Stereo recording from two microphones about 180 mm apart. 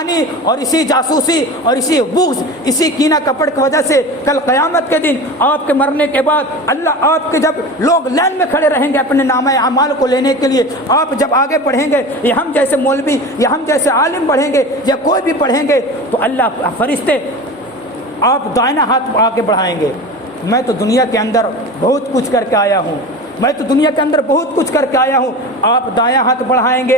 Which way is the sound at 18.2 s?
20° left (ahead or behind).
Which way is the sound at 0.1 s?
20° left (ahead or behind).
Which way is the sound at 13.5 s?
15° left (ahead or behind).